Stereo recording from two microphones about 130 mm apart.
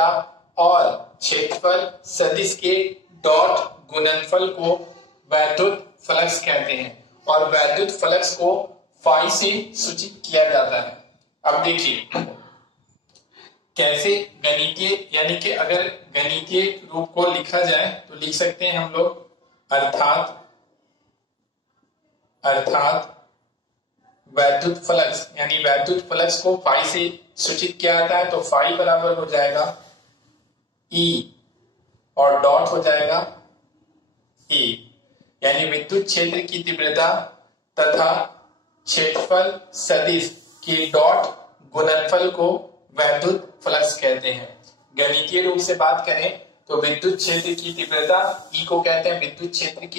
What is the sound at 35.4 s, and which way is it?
A man's voice, 25° left (ahead or behind).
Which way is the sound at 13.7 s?
35° left (ahead or behind).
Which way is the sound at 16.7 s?
30° left (ahead or behind).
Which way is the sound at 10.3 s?
40° left (ahead or behind).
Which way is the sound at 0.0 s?
40° left (ahead or behind).